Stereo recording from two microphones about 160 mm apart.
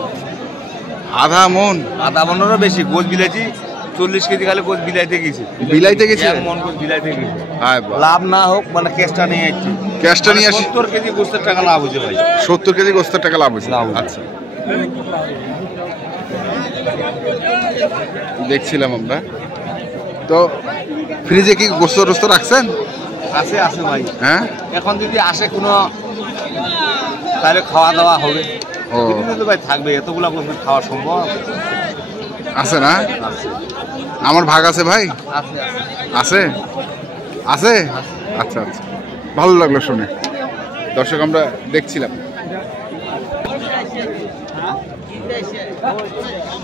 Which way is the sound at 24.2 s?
5° left (ahead or behind).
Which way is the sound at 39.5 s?
5° left (ahead or behind).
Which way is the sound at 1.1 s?
Centre (ahead or behind).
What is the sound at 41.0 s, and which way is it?
A man's voice, 5° left (ahead or behind).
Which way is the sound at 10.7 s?
10° left (ahead or behind).